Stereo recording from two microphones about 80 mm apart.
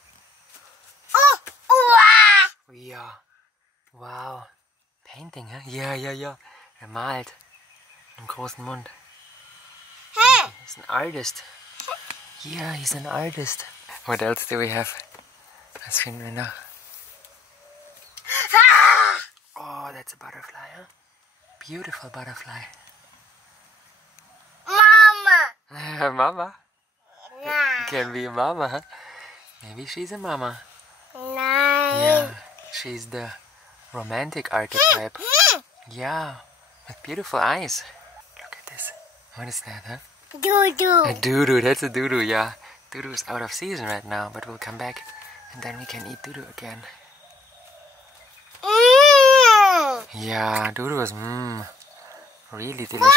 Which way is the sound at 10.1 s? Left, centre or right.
Centre.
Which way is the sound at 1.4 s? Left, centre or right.
Left.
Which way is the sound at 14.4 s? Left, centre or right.
Left.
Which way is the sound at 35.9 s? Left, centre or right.
Centre.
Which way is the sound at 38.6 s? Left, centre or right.
Right.